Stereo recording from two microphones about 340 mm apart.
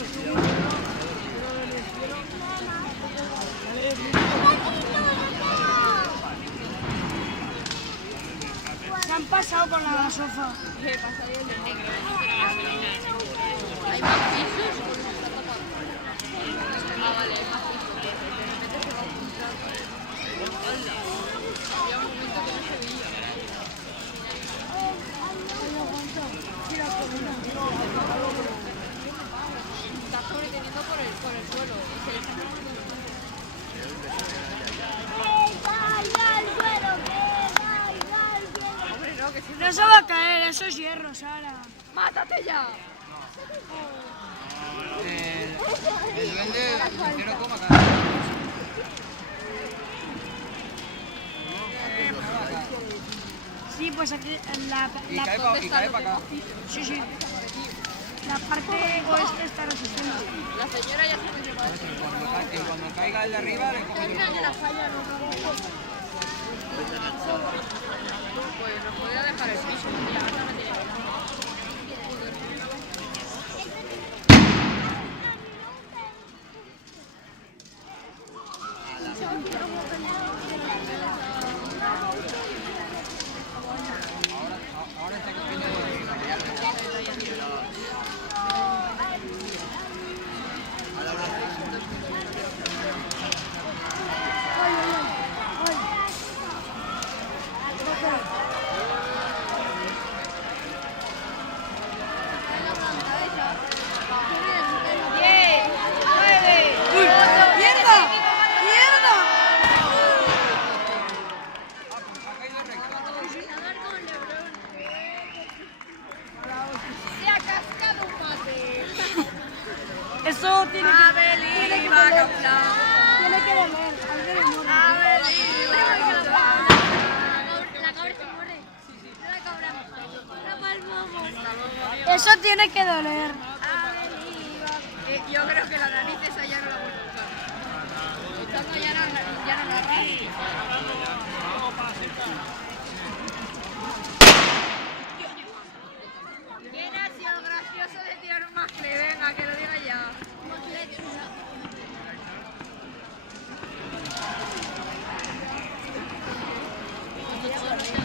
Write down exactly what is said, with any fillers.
Se han pasado con la gasofa. ¿Qué pasa ahí el de negro? ¿Hay más pisos o no está tapado? Ah, vale, hay más pisos. De repente se va a juntar. Hola. Había un momento que no se veía. Está sobreteniendo por el, por el suelo. Se le está poniendo el suelo. No se va a caer, eso es hierro, Sara. ¡Mátate ya! El, el duende quiero coma cada vez. Sí, pues aquí la, y la cae pa, y cae para acá. Sí, sí. La parte oeste está resistente. La señora ya se me lleva eso. Cuando, cuando caiga el de arriba, le coge el pues nos podría dejar el piso, tía, ahora me tiene que ahora está cogiendo eso tiene que, tiene que doler. Tiene que doler. La cabra se muere. La cabra. La palmamos. Eso tiene que doler. Eh, yo creo que la nariz esa ya no la voy a buscar. Buscando ya no ya no la raíz. ¿Quién ha sido gracioso de tirar un mascle? Venga, que lo diga ya.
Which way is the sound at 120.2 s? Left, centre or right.
Centre.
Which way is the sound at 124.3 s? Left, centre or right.
Centre.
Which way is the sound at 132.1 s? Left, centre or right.
Centre.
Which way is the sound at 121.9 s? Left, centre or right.
Centre.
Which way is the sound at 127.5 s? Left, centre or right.
Centre.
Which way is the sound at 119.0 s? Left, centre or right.
Centre.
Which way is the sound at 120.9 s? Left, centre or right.
Centre.